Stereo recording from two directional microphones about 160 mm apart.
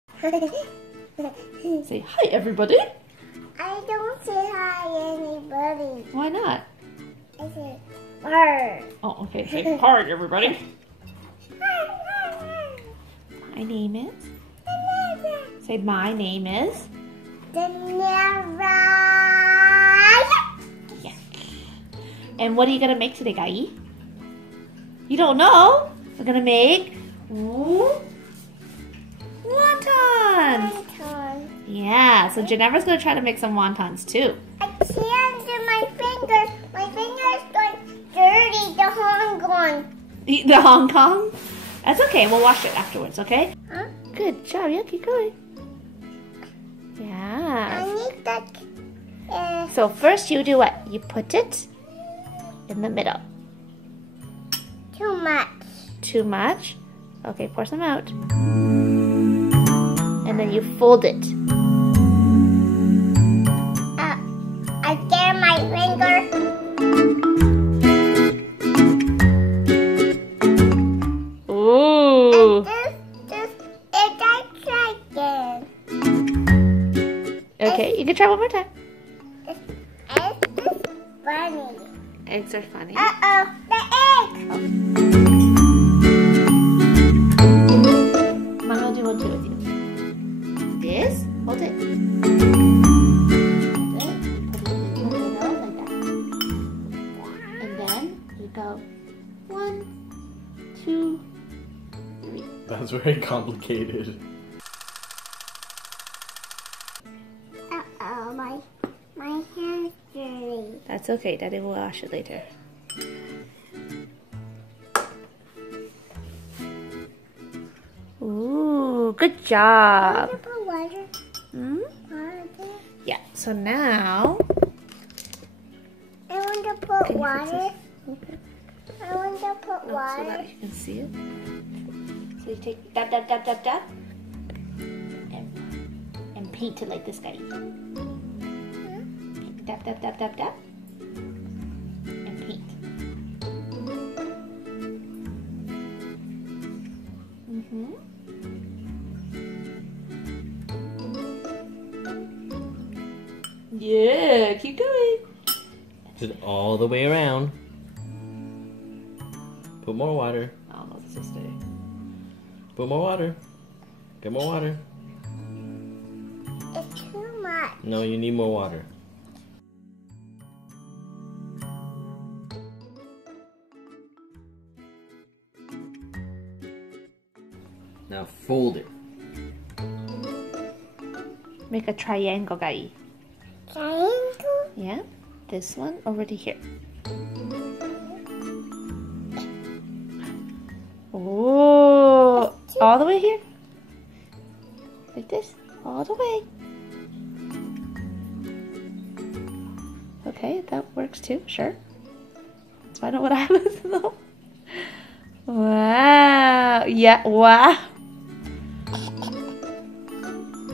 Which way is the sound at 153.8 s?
45° right (ahead or behind).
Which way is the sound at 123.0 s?
50° right (ahead or behind).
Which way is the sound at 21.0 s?
40° right (ahead or behind).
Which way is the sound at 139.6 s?
45° right (ahead or behind).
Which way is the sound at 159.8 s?
45° left (ahead or behind).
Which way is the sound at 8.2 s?
15° right (ahead or behind).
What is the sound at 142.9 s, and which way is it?
Music, centre (ahead or behind).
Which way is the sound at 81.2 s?
10° left (ahead or behind).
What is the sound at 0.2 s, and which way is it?
Speech, 15° right (ahead or behind).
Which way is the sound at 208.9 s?
25° right (ahead or behind).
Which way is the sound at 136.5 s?
40° right (ahead or behind).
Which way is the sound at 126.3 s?
15° left (ahead or behind).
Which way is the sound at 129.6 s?
10° right (ahead or behind).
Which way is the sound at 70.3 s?
Centre (ahead or behind).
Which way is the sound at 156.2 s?
45° left (ahead or behind).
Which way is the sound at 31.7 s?
50° right (ahead or behind).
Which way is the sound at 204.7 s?
5° right (ahead or behind).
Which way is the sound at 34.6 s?
10° right (ahead or behind).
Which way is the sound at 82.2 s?
60° right (ahead or behind).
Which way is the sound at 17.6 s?
15° right (ahead or behind).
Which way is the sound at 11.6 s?
10° right (ahead or behind).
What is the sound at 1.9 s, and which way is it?
Speech, 45° right (ahead or behind).